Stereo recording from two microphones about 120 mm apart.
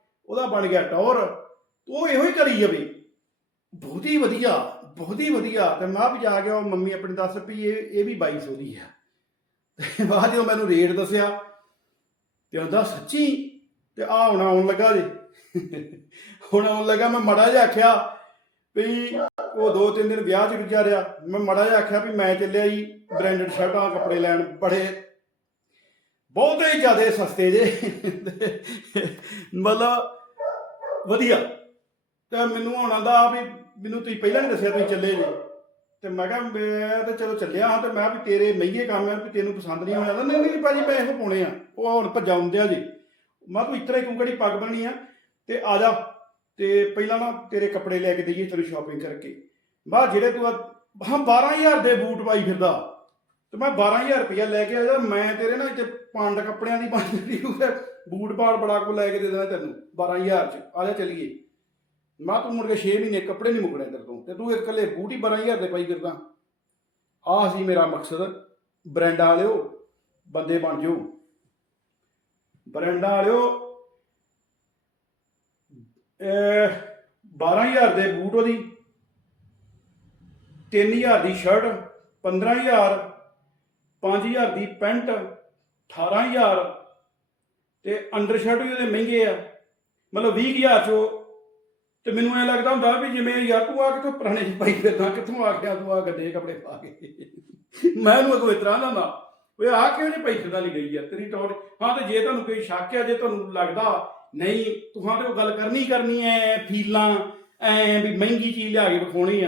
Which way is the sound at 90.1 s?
25° left (ahead or behind).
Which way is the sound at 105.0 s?
30° left (ahead or behind).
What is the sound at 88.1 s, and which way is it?
Speech, 20° left (ahead or behind).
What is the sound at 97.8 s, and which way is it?
Speech, 30° left (ahead or behind).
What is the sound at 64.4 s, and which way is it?
Speech, 30° left (ahead or behind).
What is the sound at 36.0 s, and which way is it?
Speech, 30° left (ahead or behind).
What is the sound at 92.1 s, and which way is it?
Speech, 25° left (ahead or behind).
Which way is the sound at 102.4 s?
20° left (ahead or behind).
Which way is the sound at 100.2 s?
20° left (ahead or behind).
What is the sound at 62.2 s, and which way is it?
Speech, 35° left (ahead or behind).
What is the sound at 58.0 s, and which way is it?
Speech, 25° left (ahead or behind).